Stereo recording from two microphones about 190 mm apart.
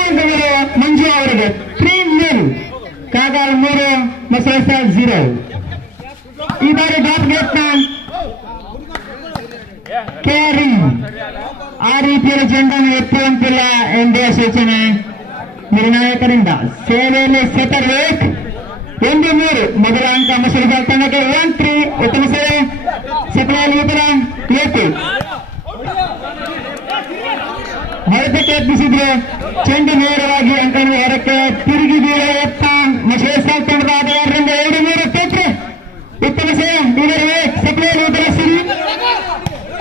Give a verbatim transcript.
ಮಂಜು ಅವರಿಗೆ three mill ಕಾಗಾಲ್ ಮೂರು ಮಸರಸ zero. ಈ ಬಾರಿ ಟಾಪ್ ಗೇಟ್ ನ ಕ್ಯಾರಿ ಆ ರೀತಿಯಲ್ಲಿ ಚೆಂಡನ್ನು ಎತ್ತುವಂತಿಲ್ಲ ಎಂಬುವ ಸೂಚನೆ ನಿರ್ಣಾಯಕರಿಂದ. ಸೇವೆಯಲ್ಲಿ ಸೆಟರ್ ವೇಟ್ ಒಂದು ಮೂರು ಮೊದಲ ಅಂಕ ಮಸರಸ ತಂಡಕ್ಕೆ ಒನ್ ತ್ರೀ ಉತ್ತಮ ಸೇವೆ. ಸಪ್ಲೈಯಲ್ಲಿ ಉತ್ತರ ಏಕೆ ಹೊರತಕ್ಕೆ ಯತ್ನಿಸಿದ್ರು ಚೆಂಡು ನೇರವಾಗಿ ಅಂಕಣ ಹೊರಕ್ಕೆ ತಿರುಗಿ ಬೀಳ ಎತ್ತ ಮಸರಸ ತಂಡದ ಆಟಗಾರರಿಂದ ಎರಡು ಮೂರು ತೆಟ್ರೆ ಉತ್ತಮ ಸೇವೆ. ಸಪ್ಲೈಯಲ್ಲಿ ಉತ್ತರ ಸಿರಿ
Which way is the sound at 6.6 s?
45° right (ahead or behind).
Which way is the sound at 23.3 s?
45° right (ahead or behind).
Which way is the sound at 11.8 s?
45° right (ahead or behind).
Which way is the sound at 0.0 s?
45° right (ahead or behind).